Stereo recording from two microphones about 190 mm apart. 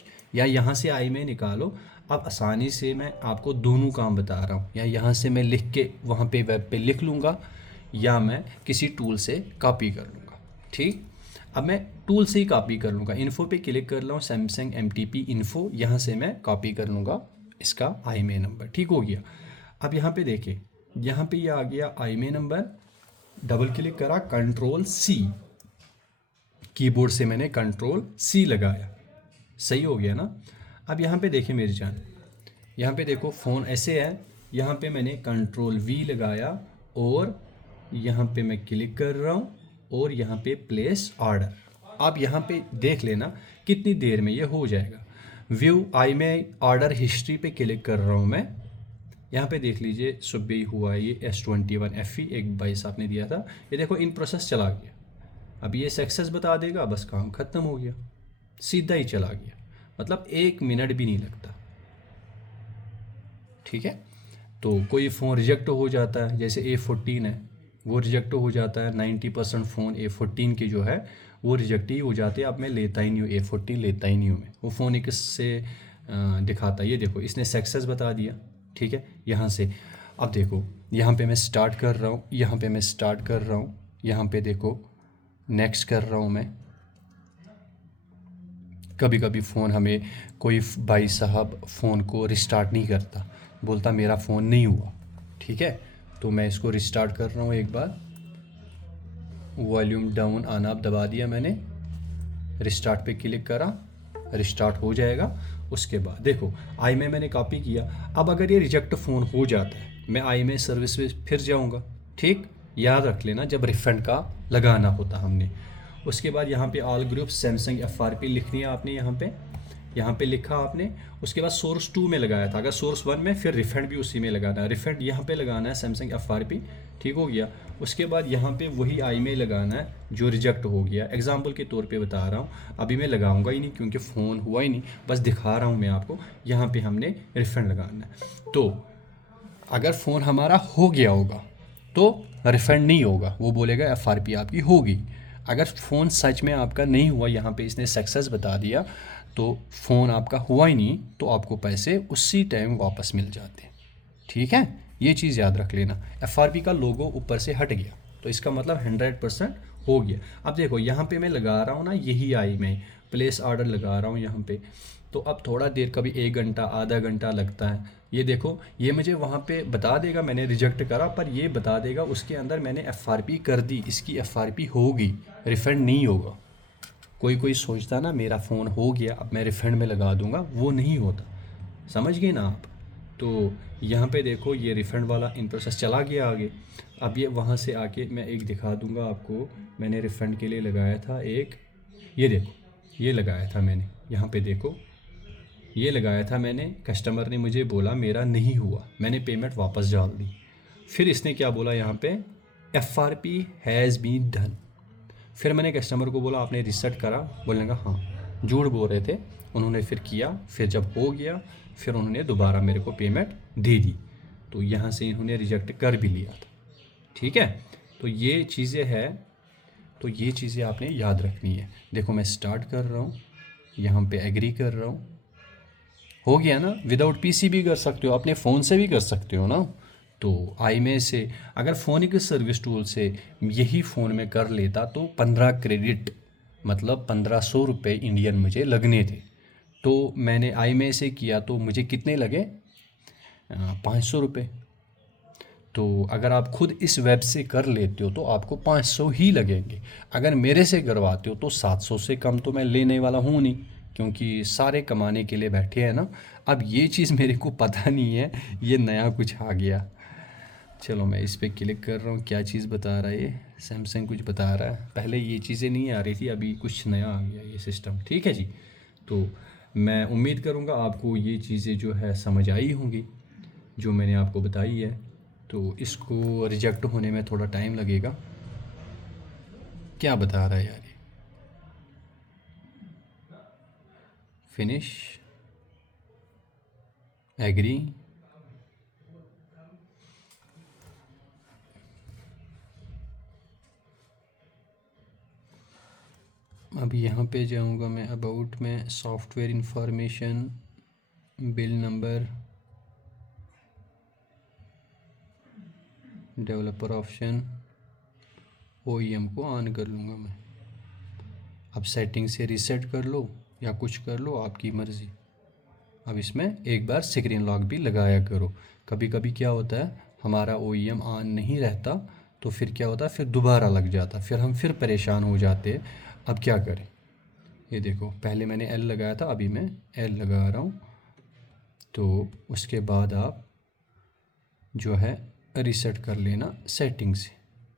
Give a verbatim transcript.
या यहाँ से आई में निकालो। अब आसानी से मैं आपको दोनों काम बता रहा हूँ, या यहाँ से मैं लिख के वहाँ पे वेब पे लिख लूँगा, या मैं किसी टूल से कॉपी कर लूँगा। ठीक, अब मैं टूल से ही कॉपी कर लूँगा। इन्फो पे क्लिक कर लूँ, Samsung M T P info, यहाँ से मैं कॉपी कर लूँगा इसका आई में नंबर। ठीक हो गया। अब यहाँ पे देखिए, यहाँ पे ये यह आ गया आई में नंबर, डबल क्लिक करा, कंट्रोल सी, कीबोर्ड से मैंने कंट्रोल सी लगाया, सही हो गया ना। अब यहाँ पे देखिए मेरी जान, यहाँ पे देखो फ़ोन ऐसे है, यहाँ पे मैंने कंट्रोल वी लगाया और यहाँ पे मैं क्लिक कर रहा हूँ और यहाँ पे प्लेस ऑर्डर। आप यहाँ पे देख लेना कितनी देर में ये हो जाएगा। व्यू आई में ऑर्डर हिस्ट्री पे क्लिक कर रहा हूँ मैं, यहाँ पे देख लीजिए सुबह ही हुआ ये S twenty one F E एक बाईस आपने दिया था, ये देखो इन प्रोसेस चला गया। अब ये सक्सेस बता देगा, बस काम ख़त्म हो गया, सीधा ही चला गया, मतलब एक मिनट भी नहीं लगता। ठीक है, तो कोई फ़ोन रिजेक्ट हो जाता है, जैसे ए फोर्टीन है वो रिजेक्ट हो जाता है, नाइन्टी परसेंट फ़ोन ए फोर्टीन की जो है वो रिजेक्ट ही हो जाते हैं। अब मैं लेता ही नहीं हूँ, ए फोर्टीन लेता ही नहीं हूँ मैं, वो फ़ोन एक से दिखाता है। ये देखो इसने सक्सेस बता दिया। ठीक है, यहाँ से अब देखो यहाँ पे मैं स्टार्ट कर रहा हूँ, यहाँ पे मैं स्टार्ट कर रहा हूँ, यहाँ पे देखो नेक्स्ट कर रहा हूँ मैं। कभी कभी फ़ोन हमें कोई भाई साहब फ़ोन को रिस्टार्ट नहीं करता, बोलता मेरा फ़ोन नहीं हुआ। ठीक है, तो मैं इसको रिस्टार्ट कर रहा हूँ एक बार, वॉल्यूम डाउन ऑन ऑफ दबा दिया मैंने, रिस्टार्ट पे क्लिक करा, रिस्टार्ट हो जाएगा। उसके बाद देखो आई में मैंने कॉपी किया। अब अगर ये रिजेक्ट फ़ोन हो जाता है, मैं आई में सर्विस पे फिर जाऊँगा। ठीक, याद रख लेना जब रिफंड का लगाना होता हमने। उसके बाद यहाँ पे all group Samsung F R P लिखनी है आपने, यहाँ पे यहाँ पे लिखा आपने। उसके बाद सोर्स टू में लगाया था, अगर सोर्स वन में फिर रिफंड भी उसी में लगाना है, रिफंड यहाँ पे लगाना है सैमसंग एफ आर पी। ठीक हो गया। उसके बाद यहाँ पे वही आई में लगाना है जो रिजेक्ट हो गया। एग्जांपल के तौर पे बता रहा हूँ, अभी मैं लगाऊंगा ही नहीं क्योंकि फ़ोन हुआ ही नहीं, बस दिखा रहा हूँ मैं आपको। यहाँ पे हमने रिफंड लगाना है। तो अगर फ़ोन हमारा हो गया होगा तो रिफ़ंड नहीं होगा, वो बोलेगा एफ आर पी आपकी होगी। अगर फ़ोन सच में आपका नहीं हुआ, यहाँ पे इसने सक्सेस बता दिया, तो फ़ोन आपका हुआ ही नहीं, तो आपको पैसे उसी टाइम वापस मिल जाते हैं। ठीक है, ये चीज़ याद रख लेना। एफ आर पी का लोगो ऊपर से हट गया तो इसका मतलब हंड्रेड परसेंट हो गया। अब देखो यहाँ पे मैं लगा रहा हूँ ना, यही आई मैं प्लेस ऑर्डर लगा रहा हूँ यहाँ पे, तो अब थोड़ा देर, कभी एक घंटा आधा घंटा लगता है। ये देखो ये मुझे वहाँ पे बता देगा मैंने रिजेक्ट करा, पर ये बता देगा उसके अंदर मैंने एफ आर पी कर दी, इसकी एफ आर पी होगी, रिफ़ंड नहीं होगा। कोई कोई सोचता ना मेरा फ़ोन हो गया अब मैं रिफंड में लगा दूंगा, वो नहीं होता, समझ गए ना आप। तो यहाँ पे देखो ये रिफ़ंड वाला इन प्रोसेस चला गया आगे। अब ये वहाँ से आके मैं एक दिखा दूंगा आपको, मैंने रिफ़ंड के लिए लगाया था एक, ये देखो ये लगाया था मैंने, यहाँ पे देखो ये लगाया था मैंने, कस्टमर ने मुझे बोला मेरा नहीं हुआ, मैंने पेमेंट वापस डाल दी। फिर इसने क्या बोला यहाँ पे, F R P has been done. फिर मैंने कस्टमर को बोला आपने रिसेट करा, बोलने लगा हाँ, झूठ बोल रहे थे। उन्होंने फिर किया, फिर जब हो गया फिर उन्होंने दोबारा मेरे को पेमेंट दे दी, तो यहाँ से इन्होंने रिजेक्ट कर भी लिया था। ठीक है, तो ये चीज़ें हैं, तो ये चीज़ें आपने याद रखनी है। देखो मैं स्टार्ट कर रहा हूँ, यहाँ पे एग्री कर रहा हूँ, हो गया ना। विदाउट पीसी भी कर सकते हो, अपने फ़ोन से भी कर सकते हो ना। तो आई में से अगर फोनिक सर्विस टूल से यही फ़ोन में कर लेता तो पंद्रह क्रेडिट मतलब पंद्रह सौ रुपये इंडियन मुझे लगने थे। तो मैंने आई में से किया तो मुझे कितने लगे, पाँच सौ रुपये। तो अगर आप खुद इस वेब से कर लेते हो तो आपको पाँच सौ ही लगेंगे। अगर मेरे से करवाते हो तो सात सौ से कम तो मैं लेने वाला हूँ नहीं, क्योंकि सारे कमाने के लिए बैठे हैं ना। अब ये चीज़ मेरे को पता नहीं है, ये नया कुछ आ गया। चलो मैं इस पर क्लिक कर रहा हूँ, क्या चीज़ बता रहा है ये, सैमसंग कुछ बता रहा है। पहले ये चीज़ें नहीं आ रही थी, अभी कुछ नया आ गया ये सिस्टम। ठीक है जी, तो मैं उम्मीद करूँगा आपको ये चीज़ें जो है समझ आई होंगी जो मैंने आपको बताई है। तो इसको रिजेक्ट होने में थोड़ा टाइम लगेगा। क्या बता रहा है यार, फिनिश, एग्री, अभी यहाँ पे जाऊँगा मैं अबाउट में, software information, bill number, developer option, ओ ई एम को ऑन कर लूँगा मैं। अब सेटिंग से रीसेट कर लो या कुछ कर लो, आपकी मर्ज़ी। अब इसमें एक बार स्क्रीन लॉक भी लगाया करो। कभी कभी क्या होता है हमारा ओ ई एम ऑन नहीं रहता, तो फिर क्या होता है, फिर दोबारा लग जाता, फिर हम फिर परेशान हो जाते हैं। अब क्या करें, ये देखो पहले मैंने एल लगाया था, अभी मैं एल लगा रहा हूँ। तो उसके बाद आप जो है रीसेट कर लेना सेटिंग से।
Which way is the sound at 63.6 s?
50° left (ahead or behind).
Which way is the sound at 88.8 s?
50° left (ahead or behind).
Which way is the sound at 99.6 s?
50° left (ahead or behind).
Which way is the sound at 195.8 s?
60° left (ahead or behind).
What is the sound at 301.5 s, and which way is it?
Speech, 55° left (ahead or behind).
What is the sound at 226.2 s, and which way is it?
Speech, 50° left (ahead or behind).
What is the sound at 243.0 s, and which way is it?
Speech, 50° left (ahead or behind).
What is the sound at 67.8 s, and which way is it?
Speech, 55° left (ahead or behind).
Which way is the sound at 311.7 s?
55° left (ahead or behind).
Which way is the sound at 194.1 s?
55° left (ahead or behind).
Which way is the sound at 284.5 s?
55° left (ahead or behind).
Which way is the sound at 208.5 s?
40° left (ahead or behind).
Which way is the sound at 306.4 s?
60° left (ahead or behind).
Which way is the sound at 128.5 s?
55° left (ahead or behind).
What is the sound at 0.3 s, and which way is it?
Speech, 55° left (ahead or behind).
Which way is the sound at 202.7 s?
55° left (ahead or behind).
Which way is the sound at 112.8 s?
55° left (ahead or behind).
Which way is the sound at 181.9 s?
55° left (ahead or behind).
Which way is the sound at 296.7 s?
55° left (ahead or behind).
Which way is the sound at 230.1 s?
55° left (ahead or behind).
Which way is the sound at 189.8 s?
60° left (ahead or behind).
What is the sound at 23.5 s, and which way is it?
Speech, 55° left (ahead or behind).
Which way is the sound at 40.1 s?
60° left (ahead or behind).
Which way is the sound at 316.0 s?
55° left (ahead or behind).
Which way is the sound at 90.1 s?
50° left (ahead or behind).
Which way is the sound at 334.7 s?
55° left (ahead or behind).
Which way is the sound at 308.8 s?
60° left (ahead or behind).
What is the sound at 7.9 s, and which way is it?
Speech, 50° left (ahead or behind).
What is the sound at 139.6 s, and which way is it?
Speech, 45° left (ahead or behind).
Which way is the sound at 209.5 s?
50° left (ahead or behind).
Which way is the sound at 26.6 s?
55° left (ahead or behind).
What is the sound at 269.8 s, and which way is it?
Speech, 55° left (ahead or behind).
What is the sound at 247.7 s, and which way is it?
Speech, 40° left (ahead or behind).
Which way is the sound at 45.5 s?
60° left (ahead or behind).